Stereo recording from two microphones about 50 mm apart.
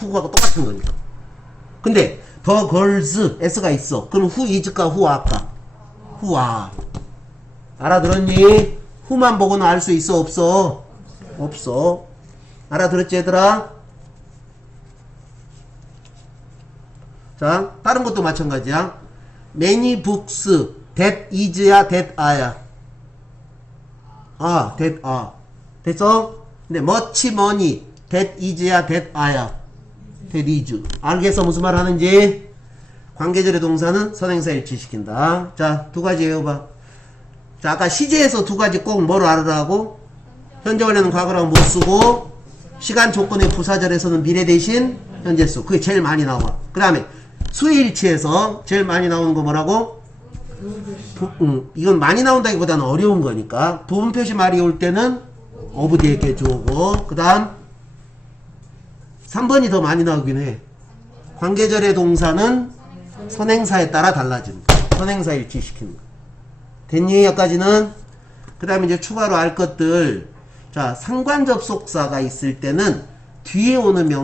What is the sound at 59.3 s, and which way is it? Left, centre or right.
A man's voice, centre.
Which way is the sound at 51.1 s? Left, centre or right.
Centre.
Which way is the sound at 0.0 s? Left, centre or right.
Centre.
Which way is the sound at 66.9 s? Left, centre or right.
Centre.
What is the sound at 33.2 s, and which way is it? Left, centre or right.
Speech, centre.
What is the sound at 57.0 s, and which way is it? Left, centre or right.
A man's voice, centre.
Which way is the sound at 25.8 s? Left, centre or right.
Centre.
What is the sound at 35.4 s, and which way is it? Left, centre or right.
Speech, centre.